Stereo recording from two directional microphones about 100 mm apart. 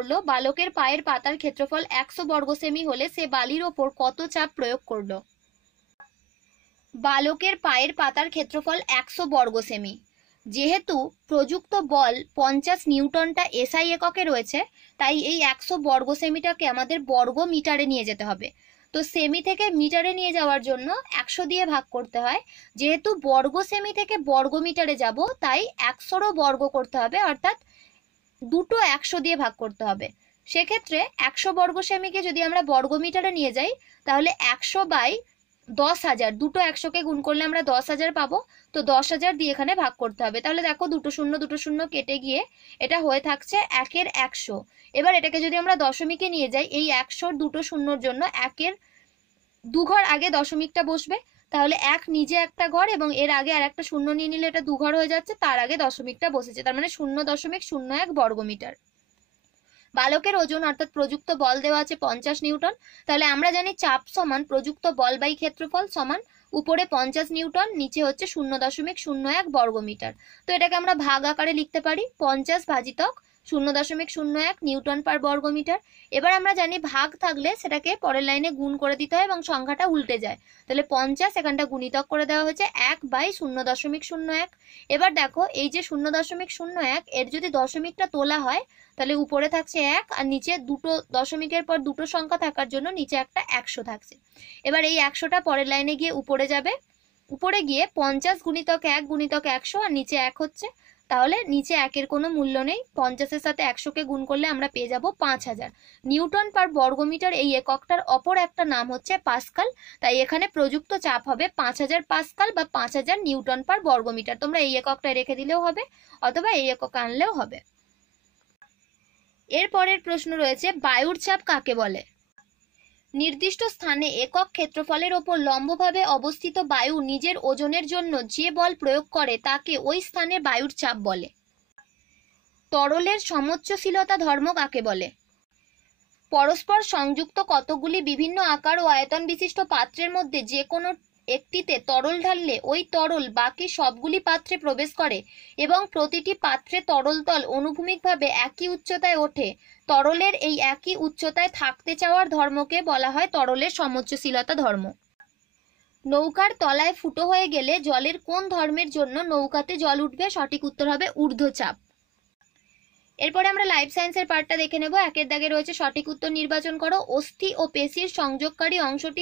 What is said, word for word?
করলো বালকের পায়ের পাতার ক্ষেত্রফল একশো বর্গ সেমি হলে সে বালির ওপর কত চাপ প্রয়োগ করলো? বালকের পায়ের পাতার ক্ষেত্রফল একশো বর্গ সেমি। যেহেতু প্রযুক্ত বল পঞ্চাশ নিউটনটা এসআই এককে রয়েছে, তাই এই একশো বর্গ সেমিটাকে আমাদের বর্গ মিটারে নিয়ে যেতে হবে। তো সেমি থেকে মিটারে নিয়ে যাওয়ার জন্য একশো দিয়ে ভাগ করতে হয়। যেহেতু বর্গ সেমি থেকে বর্গ মিটারে যাব, তাই একশোরও বর্গ করতে হবে, অর্থাৎ দুটো একশো দিয়ে ভাগ করতে হবে। সেক্ষেত্রে একশো বর্গ সেমিকে যদি আমরা বর্গ মিটারে নিয়ে যাই, তাহলে একশো বাই দশ হাজার, দুটো একশোকে গুণ করলে আমরা দশ হাজার পাবো। তো দশ হাজার দিয়ে এখানে ভাগ করতে হবে। তাহলে দেখো দুটো শূন্য দুটো শূন্য কেটে গিয়ে এটা হয়ে থাকছে একের একশো। এবার এটাকে যদি আমরা দশমিকে নিয়ে যাই, এই একশোর দুটো শূন্যর জন্য একের দু ঘর আগে দশমিকটা বসবে, তাহলে এক নিজে একটা ঘর এবং এর আগে আর একটা শূন্য নিয়ে নিলে এটা দু ঘর হয়ে যাচ্ছে, তার আগে দশমিকটা বসেছে, তার মানে শূন্য দশমিক শূন্য এক বর্গমিটার। বালকের ওজন অর্থাৎ প্রযুক্ত বল দেওয়া আছে পঞ্চাশ নিউটন। তাহলে আমরা জানি চাপ সমান প্রযুক্ত বল বাই ক্ষেত্রফল সমান উপরে পঞ্চাশ নিউটন, নিচে হচ্ছে শূন্য দশমিক শূন্য এক বর্গমিটার। তো এটাকে আমরা ভাগ আকারে লিখতে পারি, পঞ্চাশ ভাজিতক শূন্য দশমিক শূন্য এক নিউটন পার বর্গমিটার। এবার আমরা জানি ভাগ থাকলে সেটাকে পরের লাইনে গুণ করে দিতে হয় এবং সংখ্যাটা উল্টে যায়। তাহলে পঞ্চাশ এখানটা গুণিতক করে দেওয়া হয়েছে এক বাই শূন্য দশমিক শূন্য এক। এবার দেখো এই যে শূন্য দশমিক শূন্য এক, এর যদি দশমিকটা তোলা হয় তাহলে উপরে থাকছে এক আর নিচে দুটো দশমিকের পর দুটো সংখ্যা থাকার জন্য নিচে একটা একশো থাকছে। এবার এই একশোটা পরের লাইনে গিয়ে উপরে যাবে, উপরে গিয়ে পঞ্চাশ গুণিতক এক গুণিতক একশো আর নিচে এক হচ্ছে, তাহলে নিচে একের কোনো মূল্য নেই। পঞ্চাশের সাথে একশোকে গুণ করলে আমরা পেয়ে যাব পাঁচ হাজার। নিউটন পার বর্গমিটার এই এককটার অপর একটা নাম হচ্ছে পাস্কাল, তাই এখানে প্রযুক্ত চাপ হবে পাঁচ হাজার পাস্কাল বা পাঁচ হাজার নিউটন পার বর্গমিটার। তোমরা এই এককটা রেখে দিলেও হবে অথবা এই একক আনলেও হবে। এরপরের প্রশ্ন রয়েছে বায়ুর চাপ কাকে বলে? নির্দিষ্ট স্থানে একক ক্ষেত্রফলের ওপর লম্বভাবে অবস্থিত বায়ু নিজের ওজনের জন্য যে বল প্রয়োগ করে তাকে ওই স্থানে বায়ুর চাপ বলে। তরলের সমোচ্চশীলতা ধর্ম কাকে বলে? পরস্পর সংযুক্ত কতগুলি বিভিন্ন আকার ও আয়তন বিশিষ্ট পাত্রের মধ্যে যে কোনো একটিতে তরল ঢাললে ওই তরল বাকি সবগুলি পাত্রে প্রবেশ করে এবং প্রতিটি পাত্রে তরল তল অনুভূমিকভাবে একই উচ্চতায় ওঠে। তরলের এই একই উচ্চতায় থাকতে চাওয়ার ধর্মকে বলা হয় তরলের সমোচ্চশীলতা ধর্ম। নৌকার তলায় ফুটো হয়ে গেলে জলের কোন ধর্মের জন্য নৌকাতে জল উঠবে? সঠিক উত্তর হবে ঊর্ধ্বচাপ। এরপরে আমরা লাইফ সায়েন্সের পার্টটা দেখে নেব। একের দাগে রয়েছে সঠিক উত্তর নির্বাচন করো। অস্থি ও পেশির সংযোগকারী অংশটি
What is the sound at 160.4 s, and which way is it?
A woman's voice, 25° left (ahead or behind).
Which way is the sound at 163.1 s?
25° left (ahead or behind).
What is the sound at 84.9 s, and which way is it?
Speech, 25° left (ahead or behind).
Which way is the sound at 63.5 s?
20° left (ahead or behind).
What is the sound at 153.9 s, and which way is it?
A woman's voice, 25° right (ahead or behind).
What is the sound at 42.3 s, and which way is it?
A woman's voice, 40° left (ahead or behind).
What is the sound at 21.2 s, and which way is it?
Speech, 40° left (ahead or behind).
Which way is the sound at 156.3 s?
35° left (ahead or behind).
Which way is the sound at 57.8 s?
35° left (ahead or behind).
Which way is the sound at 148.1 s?
40° left (ahead or behind).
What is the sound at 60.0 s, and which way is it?
A woman's voice, 30° left (ahead or behind).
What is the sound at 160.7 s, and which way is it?
Speech, 5° left (ahead or behind).